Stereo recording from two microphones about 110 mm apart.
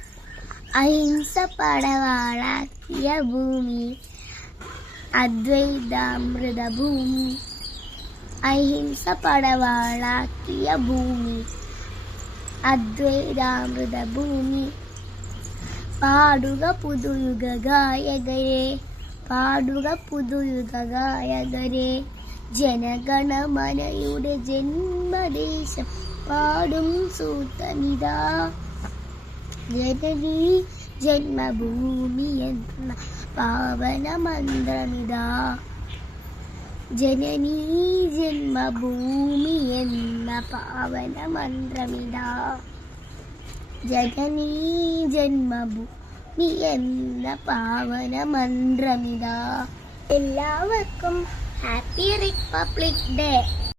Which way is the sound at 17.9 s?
15° left (ahead or behind).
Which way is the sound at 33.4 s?
20° left (ahead or behind).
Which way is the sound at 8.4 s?
10° left (ahead or behind).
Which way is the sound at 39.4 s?
20° left (ahead or behind).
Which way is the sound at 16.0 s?
15° left (ahead or behind).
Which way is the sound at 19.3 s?
20° left (ahead or behind).